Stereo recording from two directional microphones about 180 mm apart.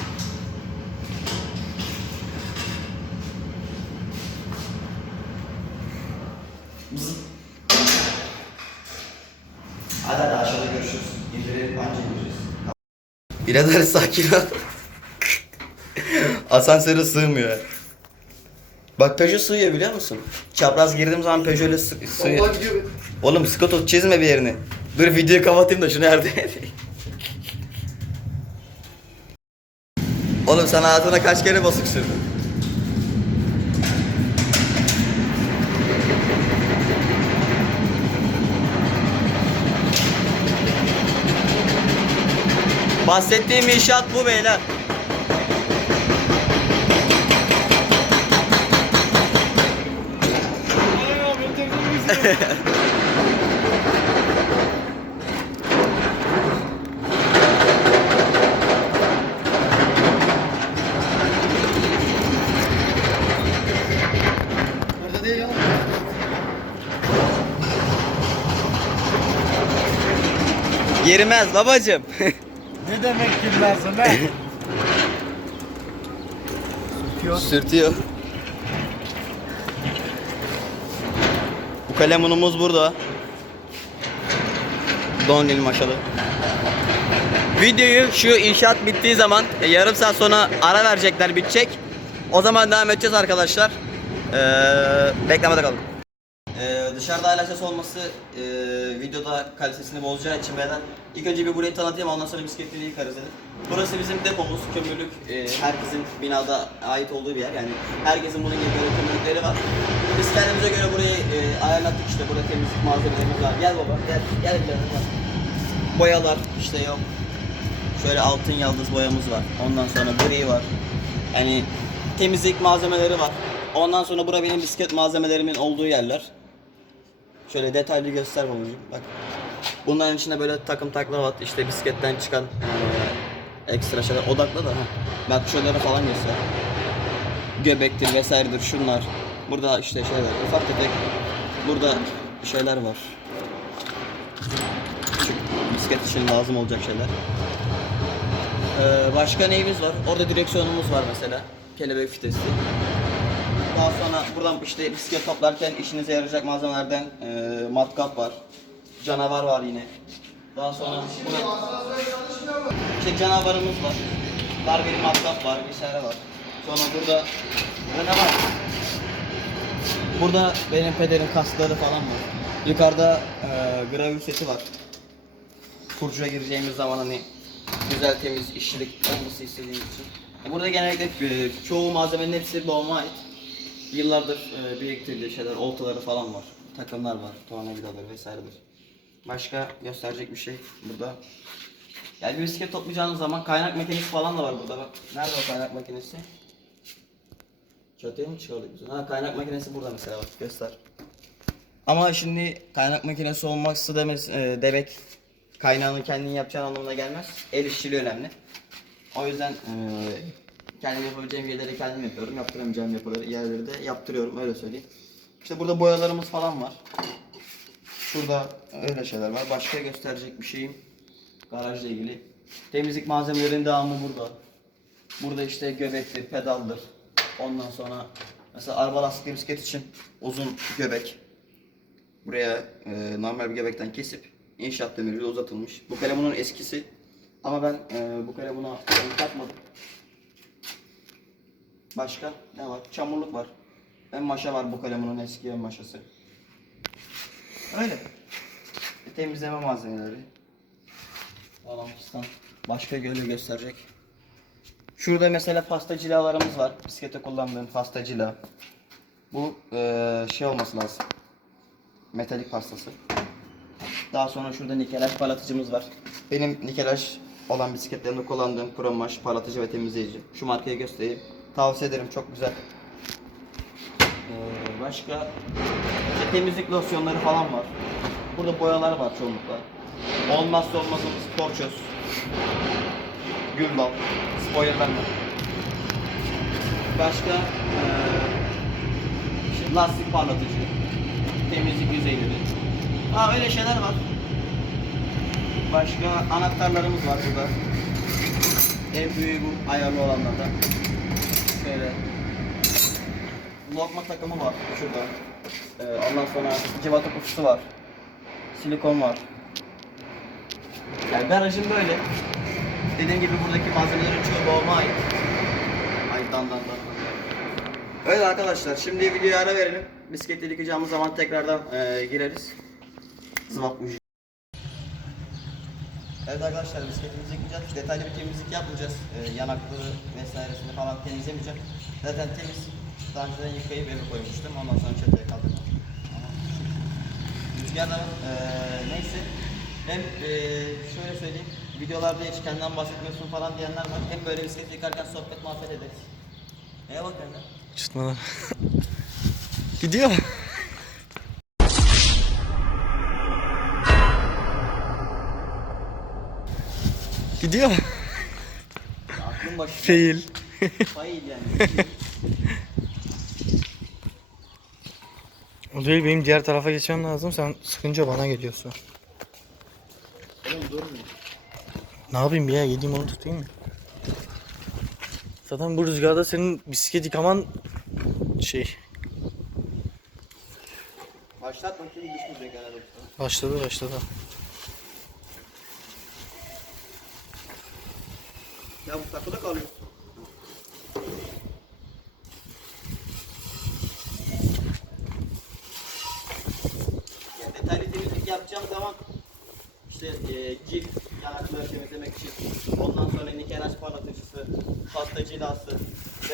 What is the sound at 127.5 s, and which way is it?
Speech, 40° left (ahead or behind).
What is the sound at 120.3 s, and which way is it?
Speech, 20° left (ahead or behind).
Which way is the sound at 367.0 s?
10° left (ahead or behind).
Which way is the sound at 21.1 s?
5° left (ahead or behind).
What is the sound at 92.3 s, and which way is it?
Speech, 10° right (ahead or behind).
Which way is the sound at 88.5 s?
15° right (ahead or behind).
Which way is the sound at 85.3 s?
Centre (ahead or behind).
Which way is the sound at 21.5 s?
15° left (ahead or behind).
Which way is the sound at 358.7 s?
5° right (ahead or behind).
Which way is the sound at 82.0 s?
5° left (ahead or behind).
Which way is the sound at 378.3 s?
Centre (ahead or behind).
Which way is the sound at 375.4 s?
10° right (ahead or behind).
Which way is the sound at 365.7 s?
5° right (ahead or behind).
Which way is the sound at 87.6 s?
5° right (ahead or behind).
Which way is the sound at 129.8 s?
40° left (ahead or behind).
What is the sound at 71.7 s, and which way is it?
Speech, 5° right (ahead or behind).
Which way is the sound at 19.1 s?
25° left (ahead or behind).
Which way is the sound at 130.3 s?
20° left (ahead or behind).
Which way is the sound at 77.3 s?
Centre (ahead or behind).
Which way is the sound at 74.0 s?
Centre (ahead or behind).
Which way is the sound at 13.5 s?
Centre (ahead or behind).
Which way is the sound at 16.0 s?
Centre (ahead or behind).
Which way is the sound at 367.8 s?
10° right (ahead or behind).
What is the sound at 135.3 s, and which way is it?
Speech, 35° left (ahead or behind).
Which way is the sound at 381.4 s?
10° right (ahead or behind).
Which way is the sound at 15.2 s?
5° right (ahead or behind).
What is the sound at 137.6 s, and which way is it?
Speech, 30° left (ahead or behind).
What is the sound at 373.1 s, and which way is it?
Speech, 15° right (ahead or behind).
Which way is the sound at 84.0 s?
60° left (ahead or behind).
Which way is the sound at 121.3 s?
35° left (ahead or behind).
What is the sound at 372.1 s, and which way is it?
Speech, 5° right (ahead or behind).